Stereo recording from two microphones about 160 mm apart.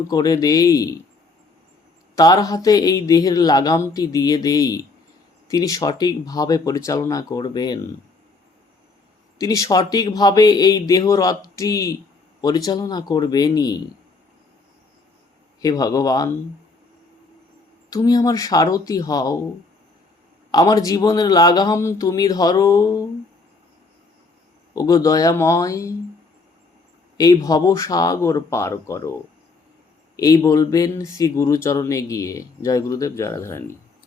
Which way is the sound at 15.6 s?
20° left (ahead or behind).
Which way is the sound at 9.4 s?
20° left (ahead or behind).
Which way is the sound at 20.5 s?
20° left (ahead or behind).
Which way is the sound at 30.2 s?
20° left (ahead or behind).